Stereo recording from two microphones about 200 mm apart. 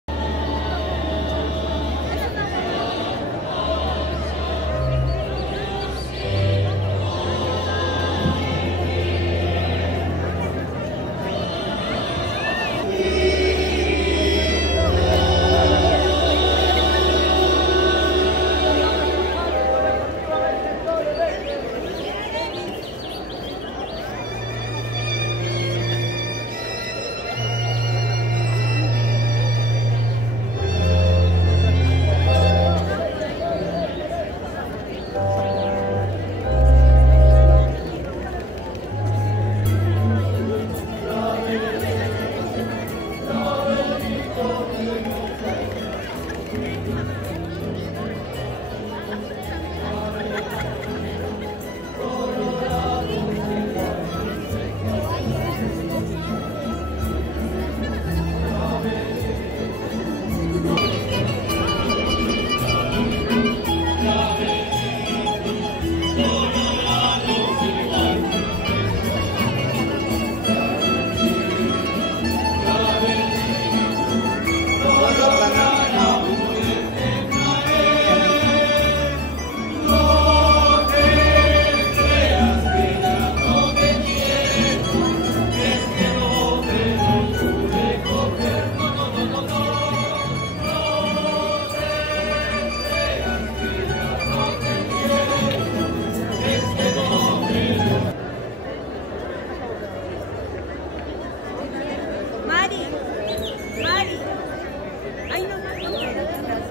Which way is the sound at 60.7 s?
45° right (ahead or behind).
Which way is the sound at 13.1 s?
40° right (ahead or behind).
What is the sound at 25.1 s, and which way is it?
Music, 45° right (ahead or behind).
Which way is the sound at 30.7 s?
45° right (ahead or behind).